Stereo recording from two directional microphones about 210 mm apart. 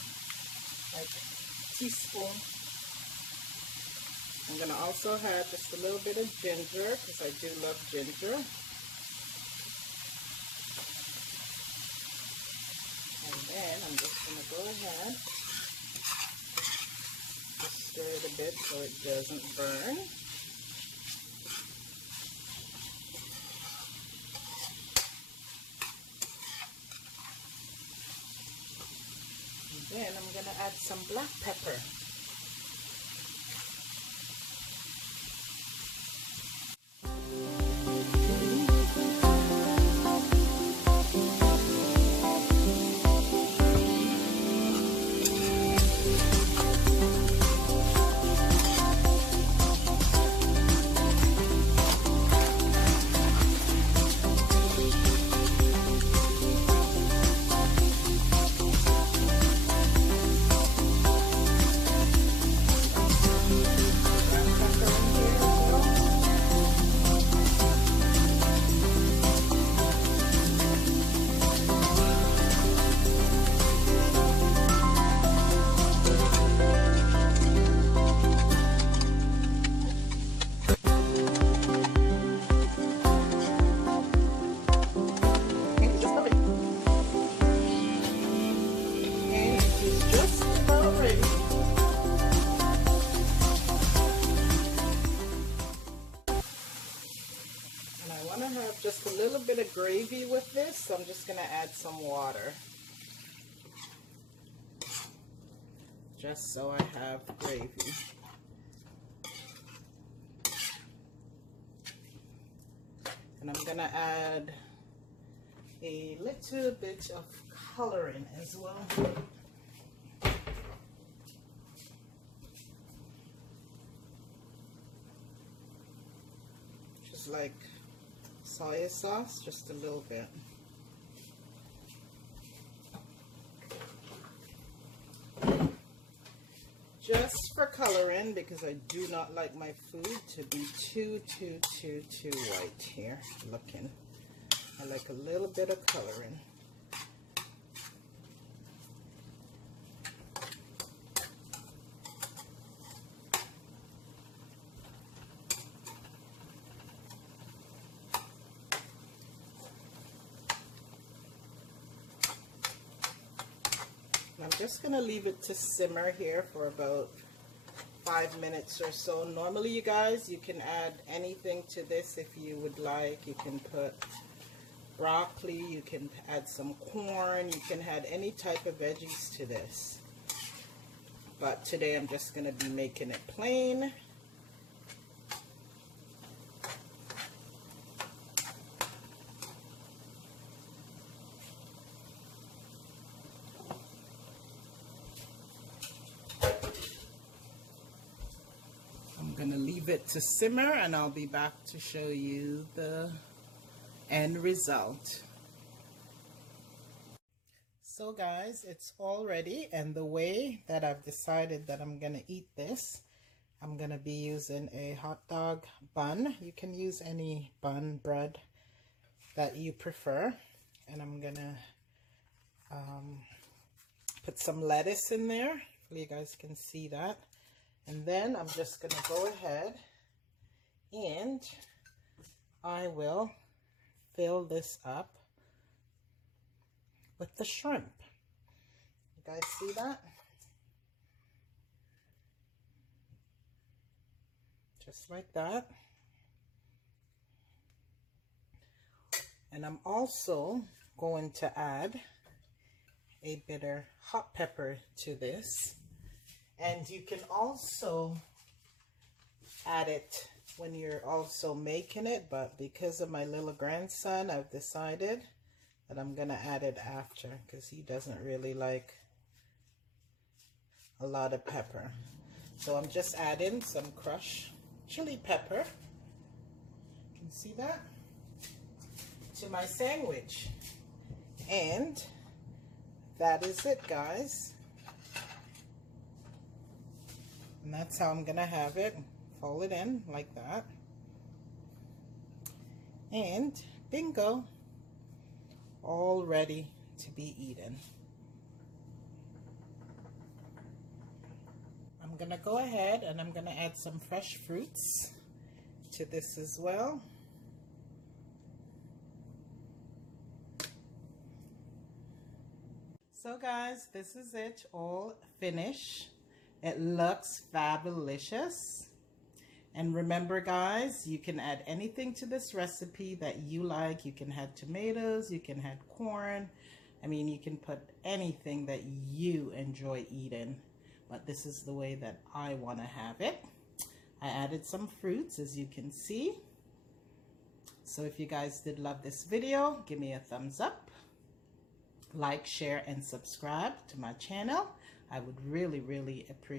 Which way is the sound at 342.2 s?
5° right (ahead or behind).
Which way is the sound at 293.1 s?
35° right (ahead or behind).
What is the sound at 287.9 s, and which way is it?
Speech, 40° right (ahead or behind).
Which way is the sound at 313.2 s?
Centre (ahead or behind).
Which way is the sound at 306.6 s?
30° right (ahead or behind).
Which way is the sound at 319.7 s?
Centre (ahead or behind).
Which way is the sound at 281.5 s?
25° right (ahead or behind).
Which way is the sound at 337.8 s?
Centre (ahead or behind).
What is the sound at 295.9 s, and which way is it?
Speech, 35° right (ahead or behind).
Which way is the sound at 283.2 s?
20° right (ahead or behind).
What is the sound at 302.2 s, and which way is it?
Speech, 40° right (ahead or behind).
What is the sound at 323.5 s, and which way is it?
Speech, centre (ahead or behind).